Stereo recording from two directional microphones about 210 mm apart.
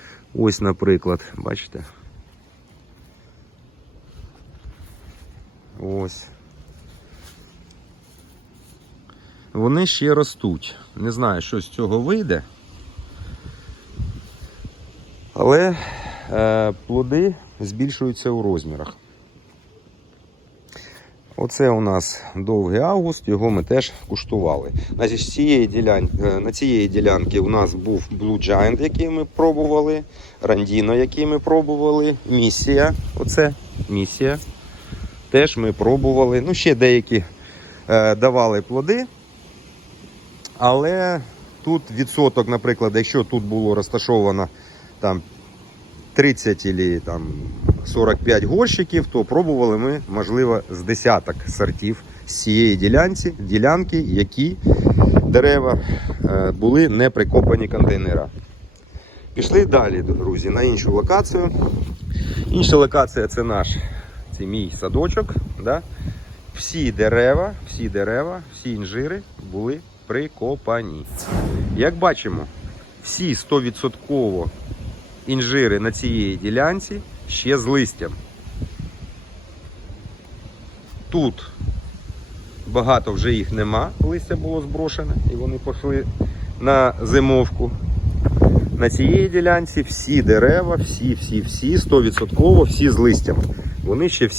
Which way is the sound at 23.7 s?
Centre (ahead or behind).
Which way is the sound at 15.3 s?
15° right (ahead or behind).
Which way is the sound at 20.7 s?
15° right (ahead or behind).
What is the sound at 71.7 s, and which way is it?
Speech, 10° right (ahead or behind).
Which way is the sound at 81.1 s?
5° right (ahead or behind).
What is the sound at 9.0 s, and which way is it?
Speech, 15° right (ahead or behind).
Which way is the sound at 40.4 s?
15° right (ahead or behind).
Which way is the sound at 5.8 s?
10° right (ahead or behind).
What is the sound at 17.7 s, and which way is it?
Speech, 20° right (ahead or behind).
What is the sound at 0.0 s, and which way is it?
Speech, 10° right (ahead or behind).